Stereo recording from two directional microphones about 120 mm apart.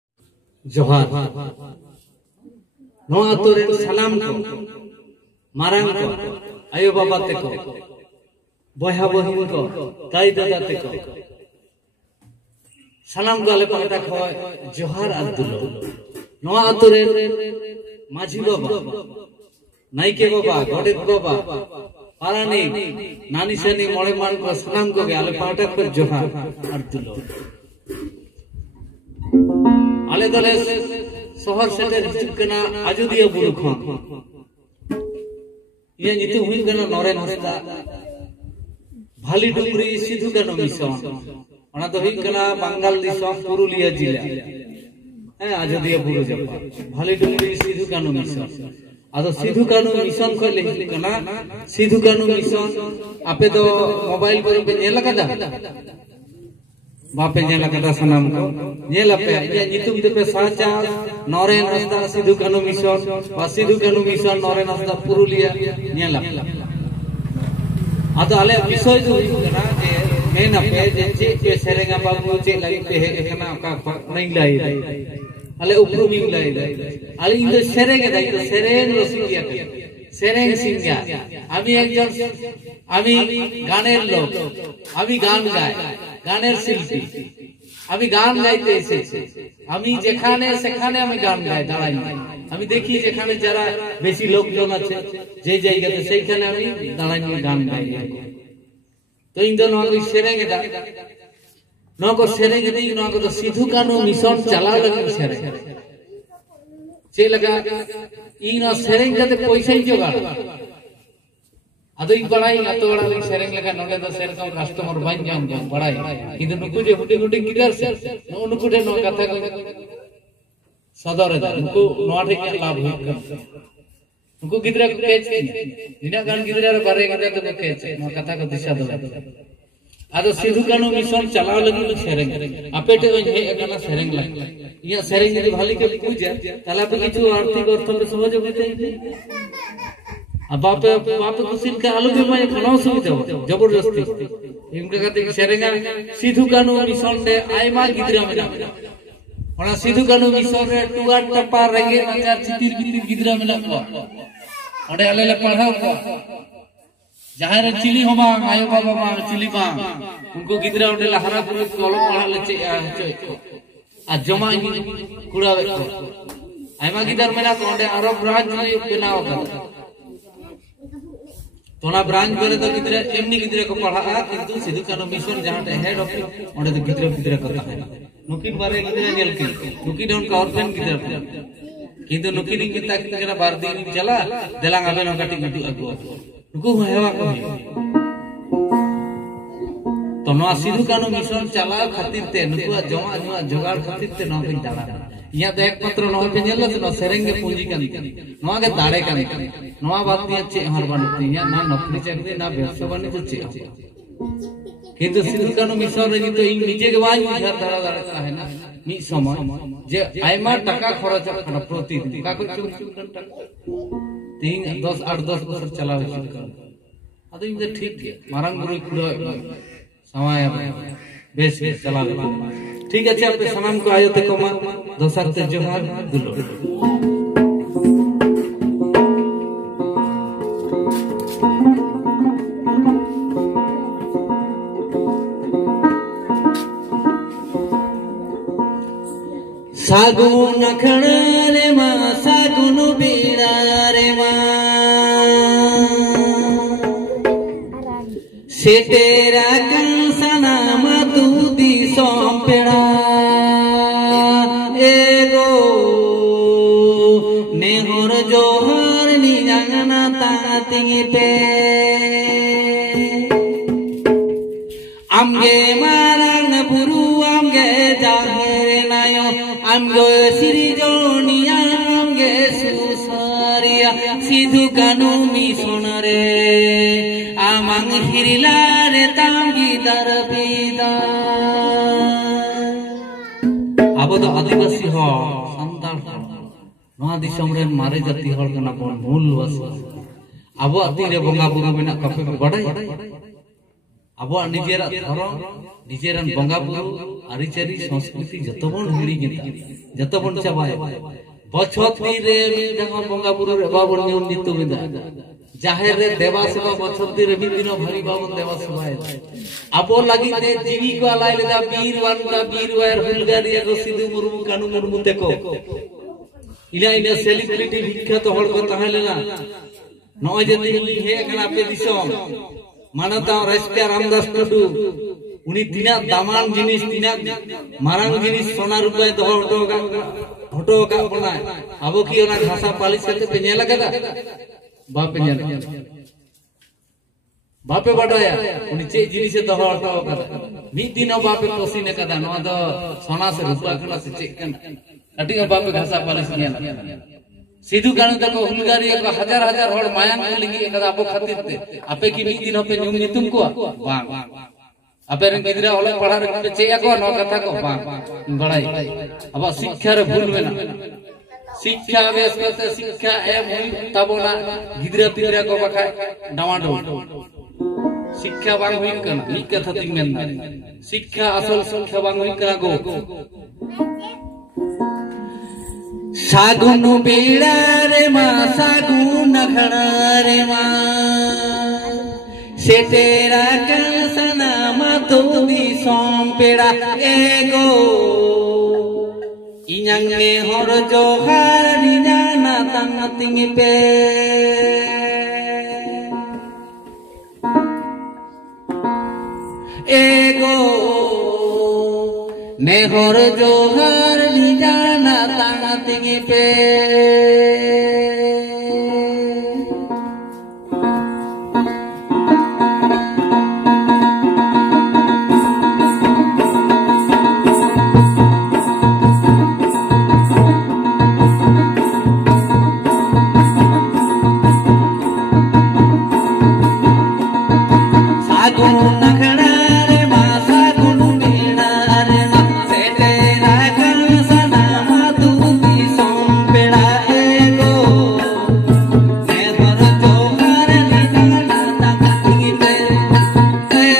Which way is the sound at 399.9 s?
25° left (ahead or behind).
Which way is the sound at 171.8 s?
20° left (ahead or behind).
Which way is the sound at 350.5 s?
25° left (ahead or behind).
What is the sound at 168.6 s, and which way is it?
A man's voice, 15° left (ahead or behind).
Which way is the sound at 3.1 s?
20° left (ahead or behind).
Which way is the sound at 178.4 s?
20° left (ahead or behind).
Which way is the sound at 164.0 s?
15° left (ahead or behind).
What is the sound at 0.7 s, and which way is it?
A man's voice, 20° left (ahead or behind).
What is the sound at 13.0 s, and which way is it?
A man's voice, 20° left (ahead or behind).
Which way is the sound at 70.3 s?
25° left (ahead or behind).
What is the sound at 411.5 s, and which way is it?
Music, 20° left (ahead or behind).